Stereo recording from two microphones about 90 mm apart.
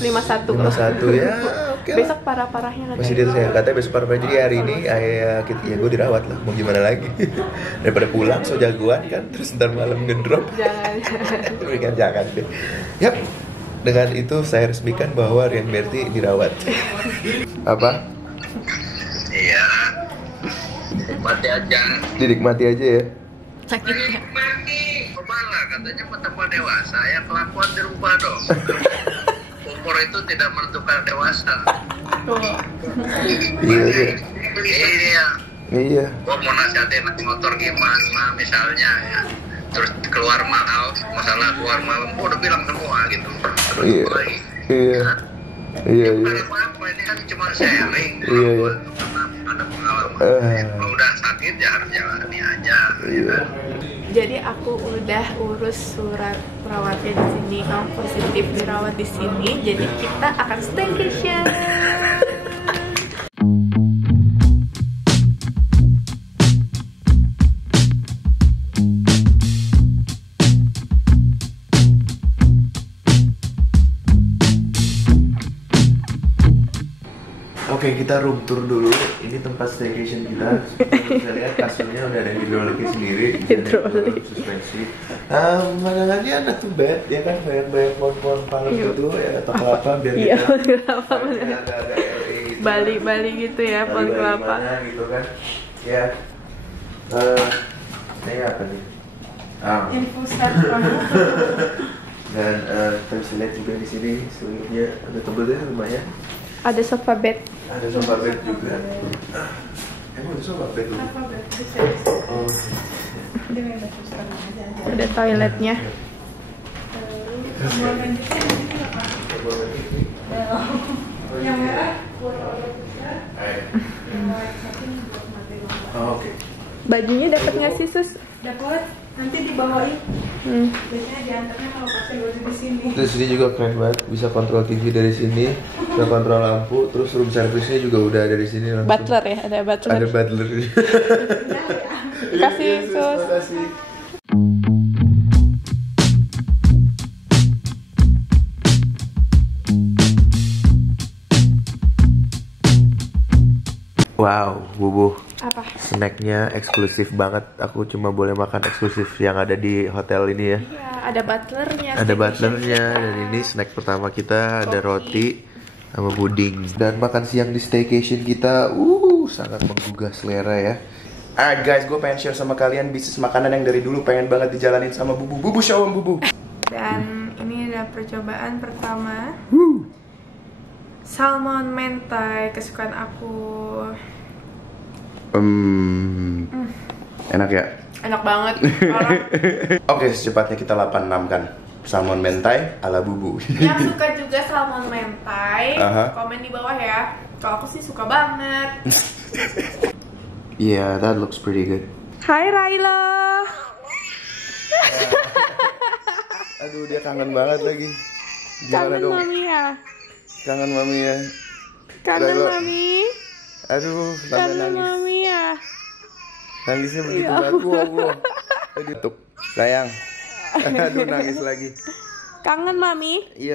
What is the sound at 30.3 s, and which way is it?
Speech, centre (ahead or behind).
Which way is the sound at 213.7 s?
50° left (ahead or behind).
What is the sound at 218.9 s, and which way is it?
Speech, 25° left (ahead or behind).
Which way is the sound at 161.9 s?
20° left (ahead or behind).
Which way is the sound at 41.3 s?
15° right (ahead or behind).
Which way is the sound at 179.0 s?
15° left (ahead or behind).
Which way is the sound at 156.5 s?
25° left (ahead or behind).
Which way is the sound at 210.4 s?
45° left (ahead or behind).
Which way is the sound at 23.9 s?
5° left (ahead or behind).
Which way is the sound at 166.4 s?
15° left (ahead or behind).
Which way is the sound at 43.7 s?
20° left (ahead or behind).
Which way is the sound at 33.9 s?
15° right (ahead or behind).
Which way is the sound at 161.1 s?
25° right (ahead or behind).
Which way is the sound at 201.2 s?
20° left (ahead or behind).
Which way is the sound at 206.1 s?
45° left (ahead or behind).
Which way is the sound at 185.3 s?
20° left (ahead or behind).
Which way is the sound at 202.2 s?
20° left (ahead or behind).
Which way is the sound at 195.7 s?
20° left (ahead or behind).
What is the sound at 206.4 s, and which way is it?
Speech, 30° left (ahead or behind).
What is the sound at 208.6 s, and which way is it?
Speech, 40° left (ahead or behind).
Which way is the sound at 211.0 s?
35° left (ahead or behind).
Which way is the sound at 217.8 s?
35° left (ahead or behind).